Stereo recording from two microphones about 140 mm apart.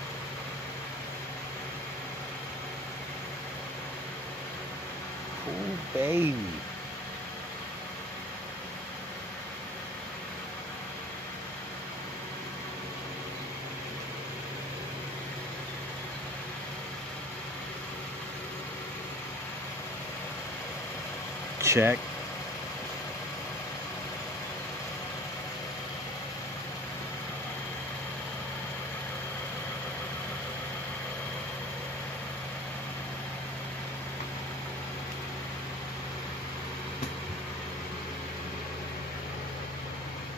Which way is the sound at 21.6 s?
20° right (ahead or behind).